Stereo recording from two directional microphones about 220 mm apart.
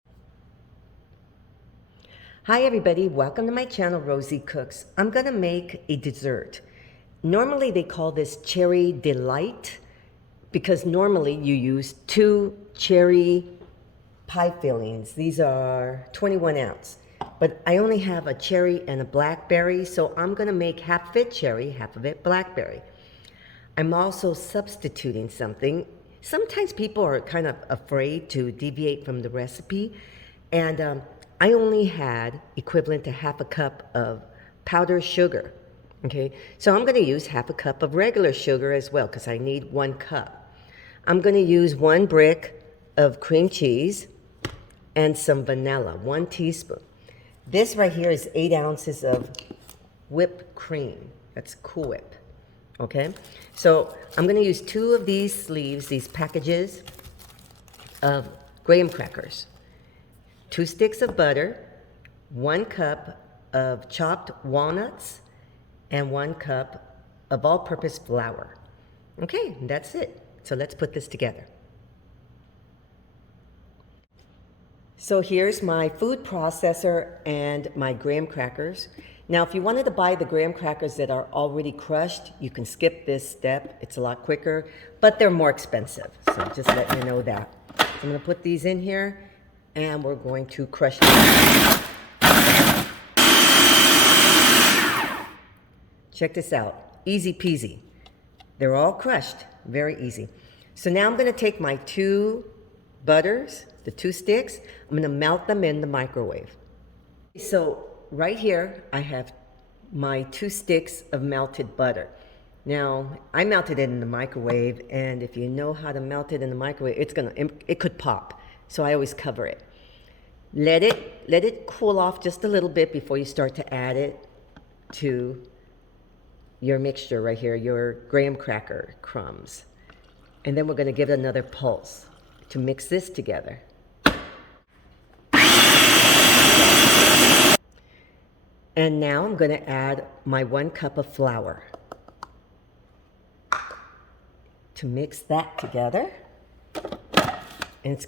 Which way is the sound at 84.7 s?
45° left (ahead or behind).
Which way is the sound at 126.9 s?
45° left (ahead or behind).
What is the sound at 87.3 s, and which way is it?
Speech, 45° left (ahead or behind).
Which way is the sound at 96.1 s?
40° left (ahead or behind).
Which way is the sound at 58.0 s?
45° left (ahead or behind).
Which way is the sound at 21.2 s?
45° left (ahead or behind).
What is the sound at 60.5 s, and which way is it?
Speech, 45° left (ahead or behind).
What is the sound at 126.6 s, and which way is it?
Speech, 45° left (ahead or behind).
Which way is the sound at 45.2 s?
45° left (ahead or behind).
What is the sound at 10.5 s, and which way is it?
A woman's voice, 40° left (ahead or behind).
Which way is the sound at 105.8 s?
35° left (ahead or behind).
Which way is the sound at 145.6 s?
30° left (ahead or behind).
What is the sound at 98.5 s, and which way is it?
A man's voice, 40° left (ahead or behind).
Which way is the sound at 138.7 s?
45° left (ahead or behind).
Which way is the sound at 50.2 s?
45° left (ahead or behind).